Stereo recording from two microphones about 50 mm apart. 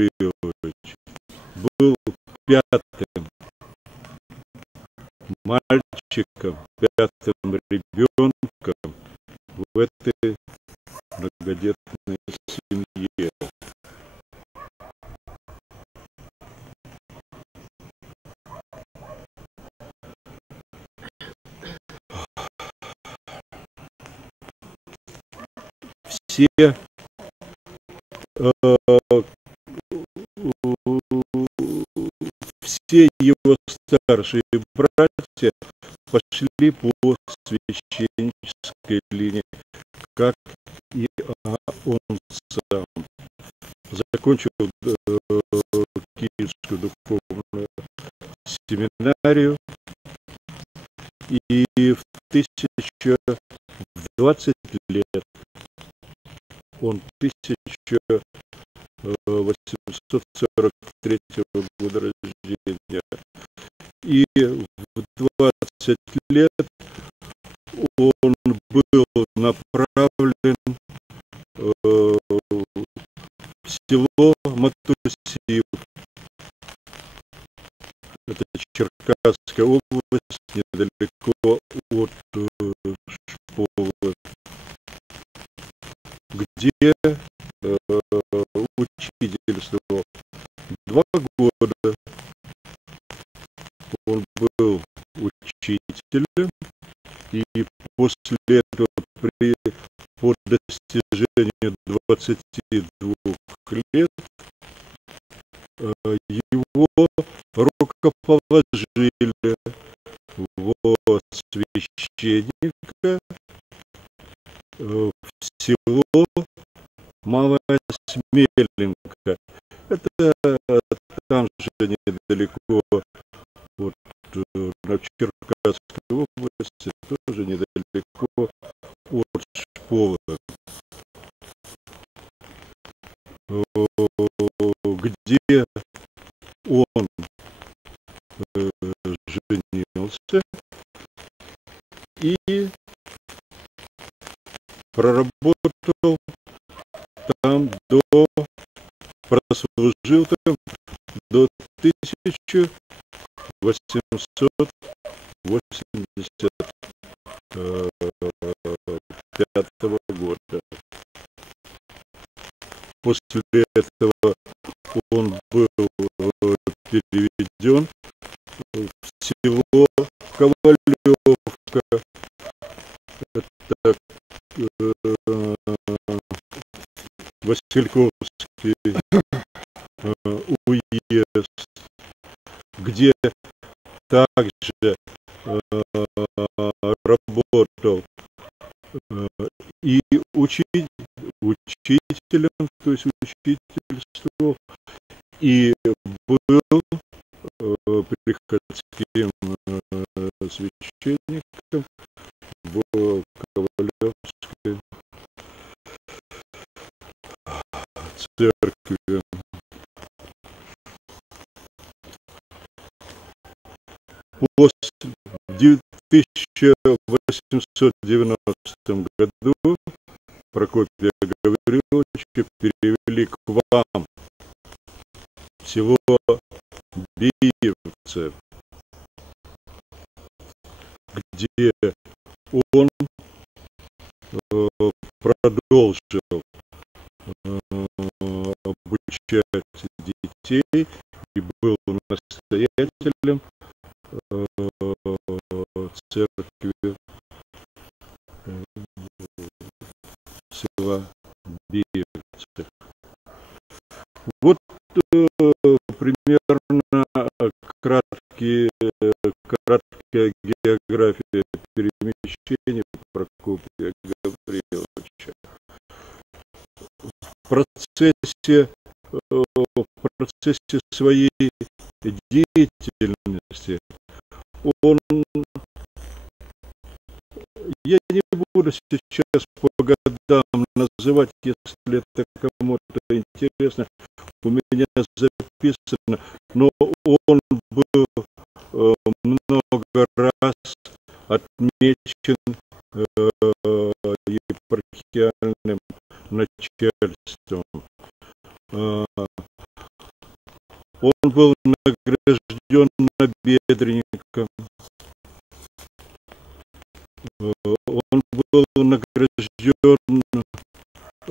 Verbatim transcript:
был пятым мальчиком, пятым ребенком в этой многодетной семье. Все э, все его старшие братья пошли по священнической линии, как и он сам. Закончил э, Киевскую духовную семинарию и в тысяча двадцать лет он тысяча восемьсот сорок третьего года рождения. И в двадцать лет он был направлен э, в село Матусиев. Это Черкасская область, недалеко от э, школы, где э, учительствовал два года. Он был учителем, и после этого, при, по достижении двадцати двух лет, э, его рукоположили в священника э, в село Малая Смеленка. Это там же недалеко от Черкасской области, тоже недалеко от школы, где он э, женился и проработал там до, прослужил там до тысяча восемьсот восемьдесят пятого года. После этого он был переведен в село Ковалевка. Это э, Васильковский э, уезд, где также э, работал э, и учить, учителем, то есть учительствовал, и был э, приходским э, священником в Ковалевской церкви. После, в тысяча восемьсот девяностом году Прокопия Гавриловича перевели к вам в село Биевцы, где он э, продолжил э, обучать детей и был настоятелем э, церкви э, села Биевцы. Вот э, примерно краткие, краткая география перемещения Прокопия Гавриловича. В процессе, в процессе своей деятельности он, я не буду сейчас по годам называть, если это кому-то интересно, у меня записано, но он был э, много раз отмечен э, епархиальным начальством. Э, он был награжден набедренником. Э, он был награжден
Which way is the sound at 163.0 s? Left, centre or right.
Centre.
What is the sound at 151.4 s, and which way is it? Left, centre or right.
Speech, centre.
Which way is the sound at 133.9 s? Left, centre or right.
Centre.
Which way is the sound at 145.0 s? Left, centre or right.
Centre.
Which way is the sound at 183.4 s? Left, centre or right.
Centre.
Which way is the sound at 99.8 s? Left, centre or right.
Centre.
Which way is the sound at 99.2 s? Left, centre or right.
Centre.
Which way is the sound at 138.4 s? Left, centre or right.
Centre.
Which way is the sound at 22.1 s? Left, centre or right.
Centre.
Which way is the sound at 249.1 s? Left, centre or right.
Right.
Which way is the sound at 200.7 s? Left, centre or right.
Centre.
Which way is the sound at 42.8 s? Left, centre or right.
Centre.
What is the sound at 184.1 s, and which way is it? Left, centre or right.
Speech, centre.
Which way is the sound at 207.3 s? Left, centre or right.
Centre.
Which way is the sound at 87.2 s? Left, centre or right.
Right.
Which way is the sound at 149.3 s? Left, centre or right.
Centre.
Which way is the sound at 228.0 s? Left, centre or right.
Centre.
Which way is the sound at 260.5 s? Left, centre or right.
Centre.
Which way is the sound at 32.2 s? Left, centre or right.
Centre.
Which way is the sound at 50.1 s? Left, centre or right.
Centre.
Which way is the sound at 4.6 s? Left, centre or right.
Centre.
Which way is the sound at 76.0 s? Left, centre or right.
Centre.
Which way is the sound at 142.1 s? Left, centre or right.
Centre.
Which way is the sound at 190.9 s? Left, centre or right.
Centre.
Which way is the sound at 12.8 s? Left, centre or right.
Centre.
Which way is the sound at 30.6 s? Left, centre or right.
Centre.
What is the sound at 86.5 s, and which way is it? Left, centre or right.
Speech, centre.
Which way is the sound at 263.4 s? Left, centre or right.
Centre.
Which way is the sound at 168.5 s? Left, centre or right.
Centre.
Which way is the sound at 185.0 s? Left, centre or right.
Centre.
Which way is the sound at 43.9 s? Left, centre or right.
Centre.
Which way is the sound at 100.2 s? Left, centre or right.
Centre.